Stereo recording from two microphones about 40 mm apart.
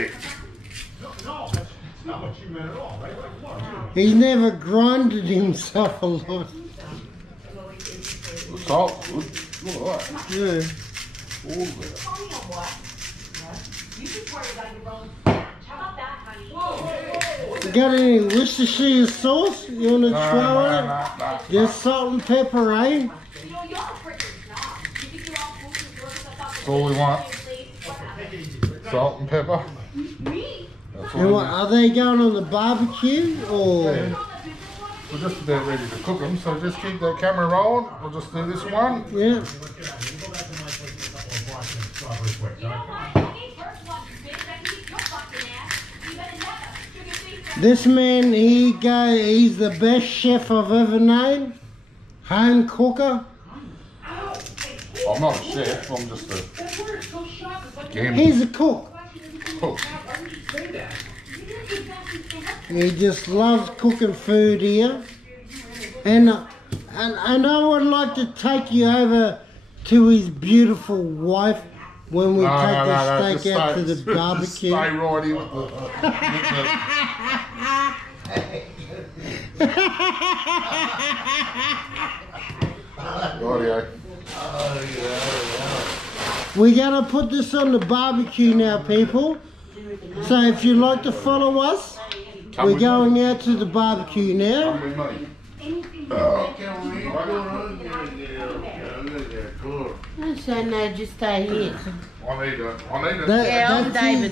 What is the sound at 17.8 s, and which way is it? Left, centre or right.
Speech, centre.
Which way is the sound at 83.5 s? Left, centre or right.
Centre.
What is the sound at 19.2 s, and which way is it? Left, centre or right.
Speech, right.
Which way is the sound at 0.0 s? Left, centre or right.
Centre.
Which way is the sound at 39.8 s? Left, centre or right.
Centre.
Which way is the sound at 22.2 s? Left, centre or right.
Right.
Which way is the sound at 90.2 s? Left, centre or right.
Right.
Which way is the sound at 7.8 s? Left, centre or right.
Centre.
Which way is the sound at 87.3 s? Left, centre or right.
Centre.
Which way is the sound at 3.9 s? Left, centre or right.
Left.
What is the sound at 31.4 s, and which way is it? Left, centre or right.
Speech, centre.